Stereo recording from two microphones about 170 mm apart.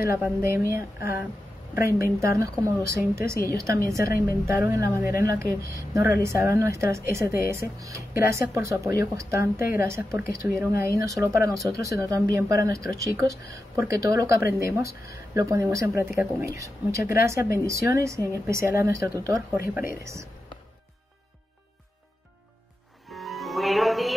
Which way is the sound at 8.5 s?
15° right (ahead or behind).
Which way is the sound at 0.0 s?
15° right (ahead or behind).